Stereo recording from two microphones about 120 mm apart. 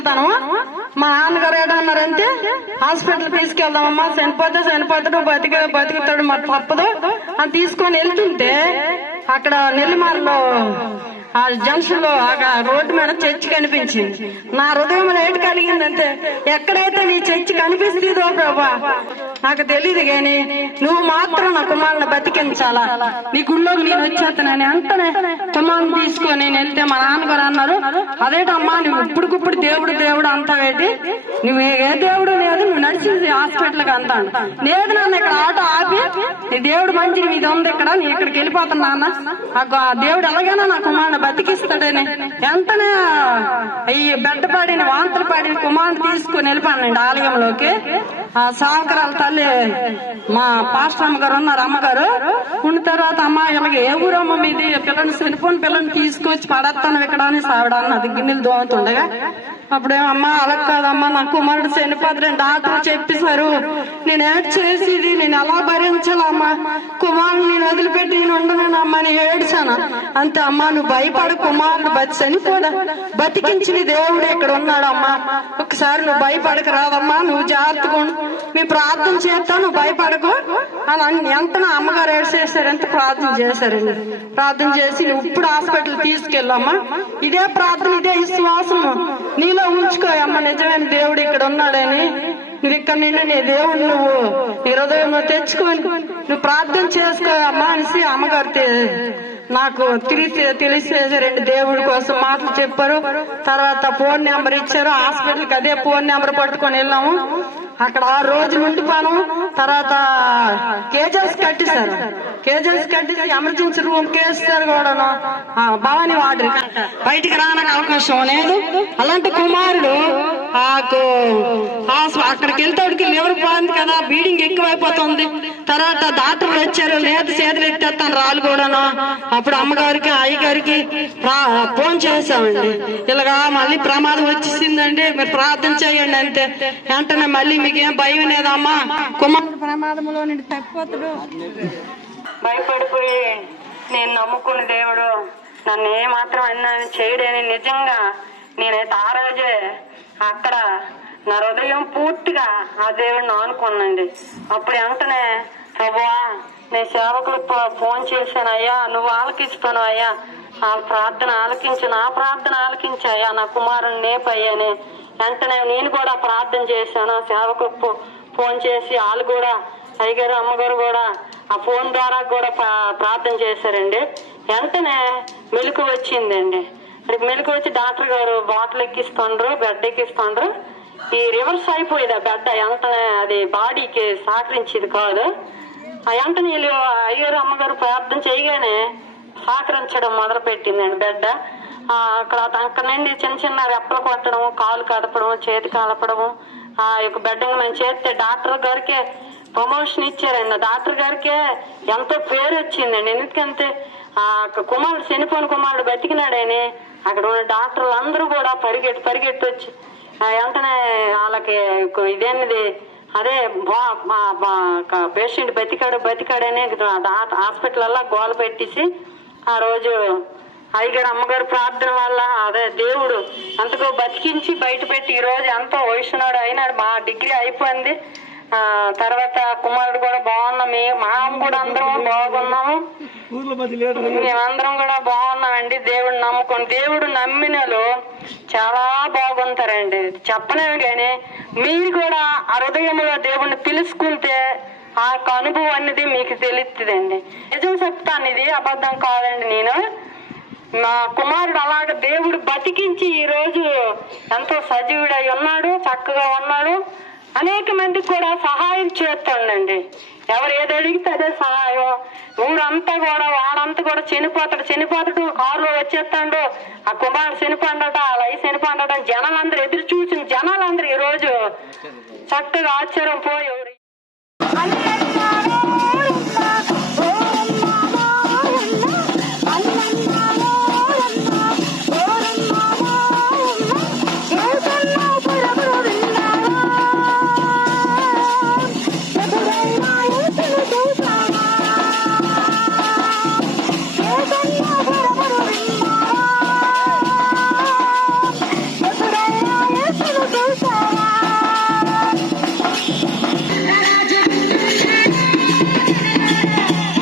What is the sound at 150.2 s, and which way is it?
A woman's voice, 80° right.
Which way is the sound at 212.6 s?
45° right (ahead or behind).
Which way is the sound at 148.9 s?
80° right.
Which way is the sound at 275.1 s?
Centre (ahead or behind).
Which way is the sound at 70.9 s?
25° right (ahead or behind).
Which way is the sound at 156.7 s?
40° right (ahead or behind).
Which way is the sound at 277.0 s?
30° right (ahead or behind).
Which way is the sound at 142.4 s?
75° right (ahead or behind).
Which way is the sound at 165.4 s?
45° right (ahead or behind).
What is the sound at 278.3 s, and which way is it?
Music, 40° right (ahead or behind).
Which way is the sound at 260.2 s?
50° right (ahead or behind).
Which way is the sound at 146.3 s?
90° right.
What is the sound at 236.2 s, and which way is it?
A man's voice, 35° right (ahead or behind).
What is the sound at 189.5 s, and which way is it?
A man's voice, 40° right (ahead or behind).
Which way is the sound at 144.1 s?
80° right.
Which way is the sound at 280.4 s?
20° right (ahead or behind).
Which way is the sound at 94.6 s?
20° right (ahead or behind).